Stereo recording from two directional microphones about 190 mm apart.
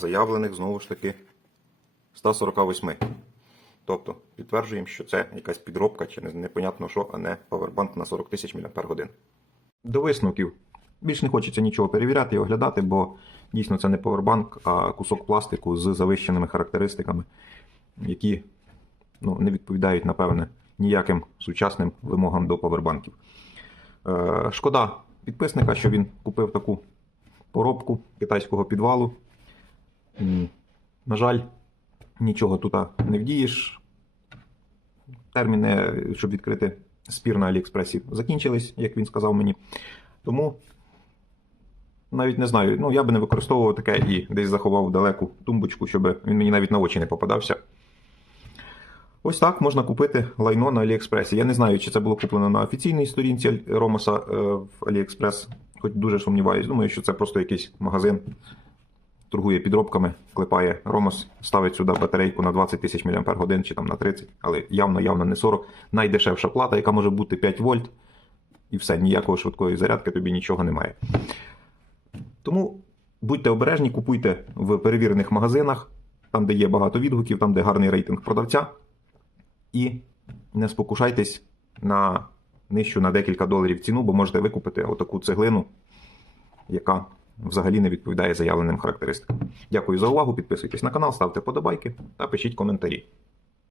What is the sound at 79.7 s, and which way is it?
Speech, 20° left (ahead or behind).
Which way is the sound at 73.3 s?
20° left (ahead or behind).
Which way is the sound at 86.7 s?
15° left (ahead or behind).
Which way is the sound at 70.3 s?
5° left (ahead or behind).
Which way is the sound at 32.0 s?
20° left (ahead or behind).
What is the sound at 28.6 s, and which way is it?
Speech, 20° left (ahead or behind).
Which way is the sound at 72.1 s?
5° left (ahead or behind).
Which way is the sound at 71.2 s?
15° left (ahead or behind).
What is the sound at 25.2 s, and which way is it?
Speech, 20° left (ahead or behind).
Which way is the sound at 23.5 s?
20° left (ahead or behind).